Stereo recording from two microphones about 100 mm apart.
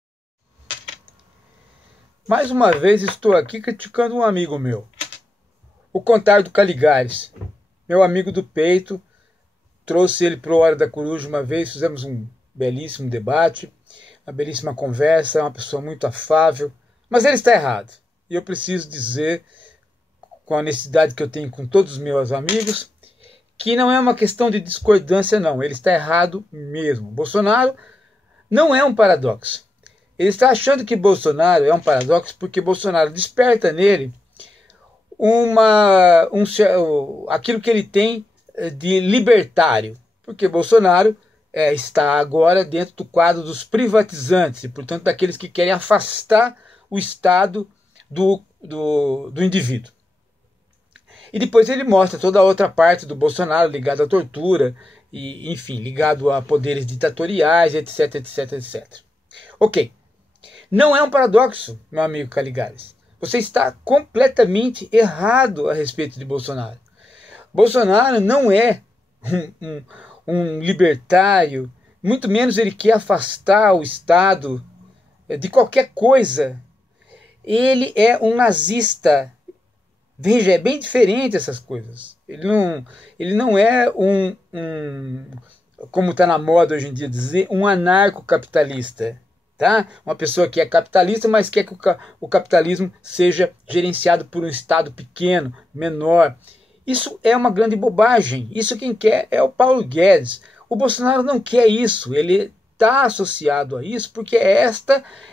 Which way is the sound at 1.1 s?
55° right (ahead or behind).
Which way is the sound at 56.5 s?
20° left (ahead or behind).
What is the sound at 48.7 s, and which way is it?
Speech, 5° right (ahead or behind).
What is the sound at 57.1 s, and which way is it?
Speech, 75° right (ahead or behind).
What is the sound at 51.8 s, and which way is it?
Speech, 5° right (ahead or behind).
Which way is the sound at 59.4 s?
15° right (ahead or behind).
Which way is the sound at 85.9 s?
10° right (ahead or behind).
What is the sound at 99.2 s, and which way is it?
Speech, 15° right (ahead or behind).